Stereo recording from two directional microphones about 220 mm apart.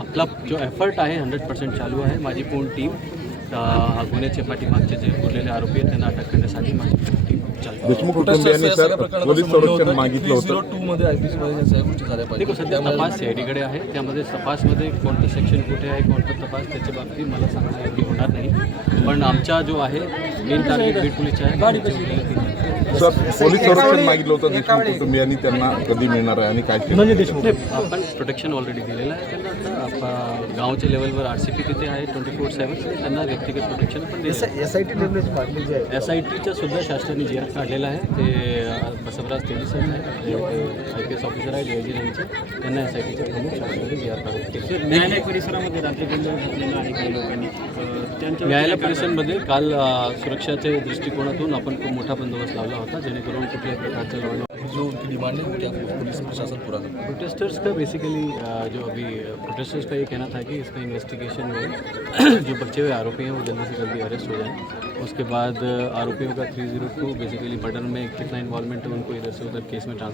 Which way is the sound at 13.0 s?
5° left (ahead or behind).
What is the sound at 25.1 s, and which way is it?
Speech, 20° left (ahead or behind).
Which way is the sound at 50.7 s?
55° left (ahead or behind).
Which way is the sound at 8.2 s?
25° right (ahead or behind).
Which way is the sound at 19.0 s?
Centre (ahead or behind).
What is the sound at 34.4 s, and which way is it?
Speech, 15° right (ahead or behind).